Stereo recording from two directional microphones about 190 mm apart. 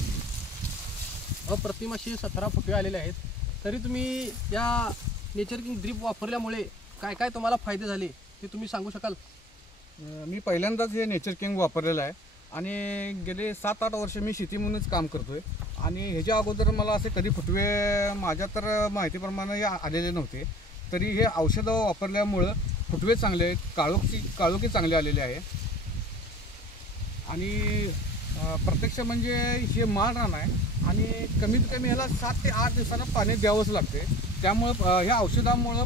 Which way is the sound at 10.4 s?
10° left (ahead or behind).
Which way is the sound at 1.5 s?
5° left (ahead or behind).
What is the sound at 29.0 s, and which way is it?
Speech, 20° left (ahead or behind).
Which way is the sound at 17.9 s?
15° left (ahead or behind).